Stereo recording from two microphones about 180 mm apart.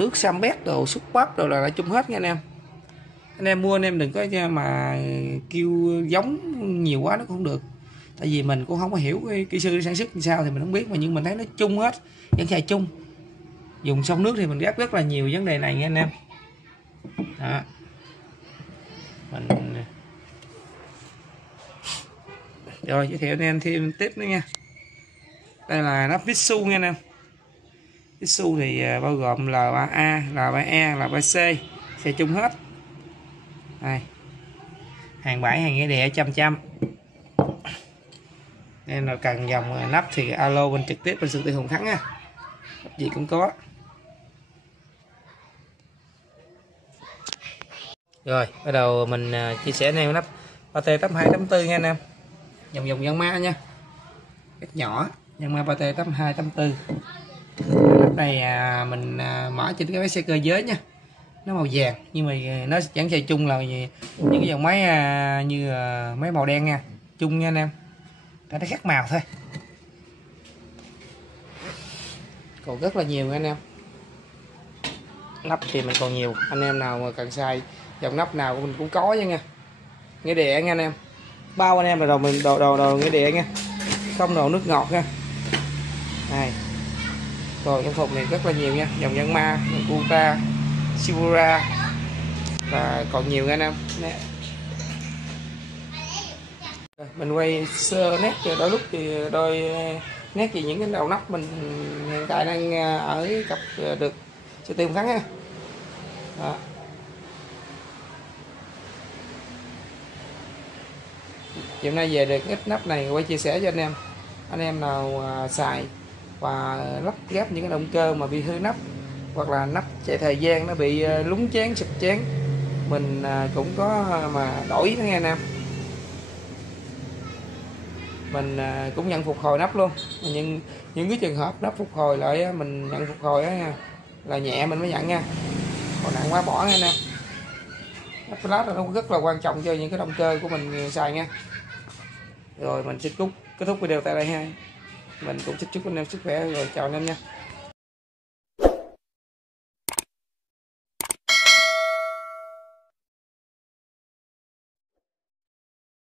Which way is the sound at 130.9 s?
Centre (ahead or behind).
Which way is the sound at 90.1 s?
Centre (ahead or behind).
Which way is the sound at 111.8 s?
Centre (ahead or behind).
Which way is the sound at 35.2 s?
5° left (ahead or behind).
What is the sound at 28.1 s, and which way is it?
Speech, 5° right (ahead or behind).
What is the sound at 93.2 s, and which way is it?
Speech, 10° left (ahead or behind).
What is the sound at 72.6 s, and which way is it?
Speech, centre (ahead or behind).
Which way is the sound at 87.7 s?
Centre (ahead or behind).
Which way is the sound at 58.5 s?
10° right (ahead or behind).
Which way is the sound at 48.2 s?
Centre (ahead or behind).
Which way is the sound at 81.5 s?
20° left (ahead or behind).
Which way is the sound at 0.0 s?
5° left (ahead or behind).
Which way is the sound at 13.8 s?
Centre (ahead or behind).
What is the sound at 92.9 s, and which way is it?
Speech, 10° right (ahead or behind).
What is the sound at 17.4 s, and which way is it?
Speech, centre (ahead or behind).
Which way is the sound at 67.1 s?
5° right (ahead or behind).